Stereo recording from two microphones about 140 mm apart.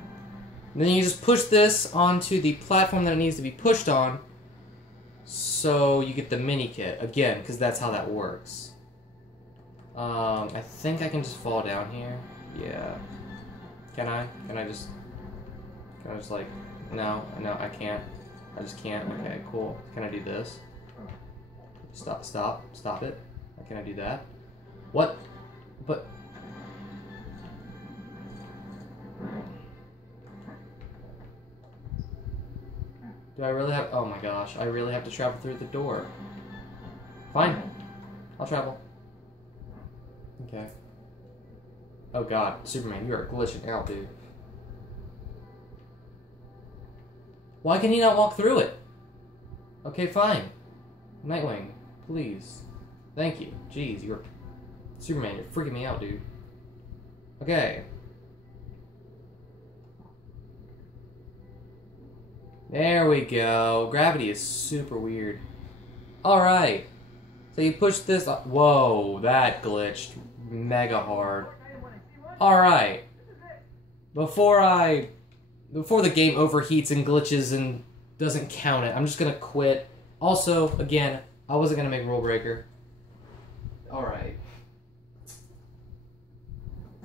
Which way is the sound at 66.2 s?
45° left (ahead or behind).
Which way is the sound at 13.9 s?
50° left (ahead or behind).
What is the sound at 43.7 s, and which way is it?
Speech, 50° left (ahead or behind).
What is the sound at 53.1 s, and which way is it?
Speech, 50° left (ahead or behind).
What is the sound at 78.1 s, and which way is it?
Speech, 75° left (ahead or behind).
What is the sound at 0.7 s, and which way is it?
Speech, 45° left (ahead or behind).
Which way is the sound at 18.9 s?
50° left (ahead or behind).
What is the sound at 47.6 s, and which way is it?
Speech, 60° left (ahead or behind).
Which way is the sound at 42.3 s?
50° left (ahead or behind).